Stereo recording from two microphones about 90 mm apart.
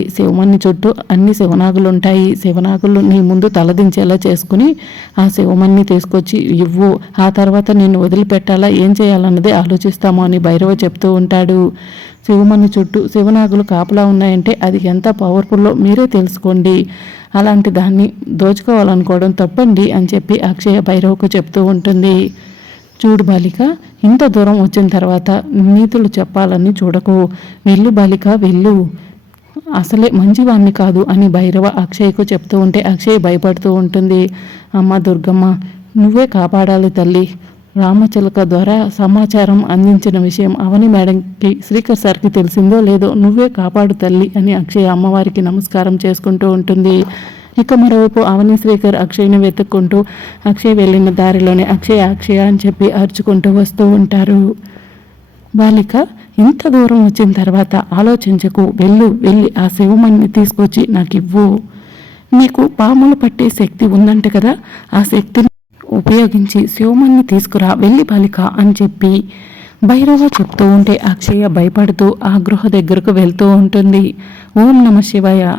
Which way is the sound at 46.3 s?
35° left (ahead or behind).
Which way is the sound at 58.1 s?
20° left (ahead or behind).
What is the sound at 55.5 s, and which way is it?
Speech, 35° left (ahead or behind).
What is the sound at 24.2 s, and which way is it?
A woman's voice, 40° left (ahead or behind).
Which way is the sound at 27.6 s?
45° left (ahead or behind).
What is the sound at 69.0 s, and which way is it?
A woman's voice, 50° left (ahead or behind).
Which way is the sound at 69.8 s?
30° left (ahead or behind).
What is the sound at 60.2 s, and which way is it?
A woman's voice, 15° left (ahead or behind).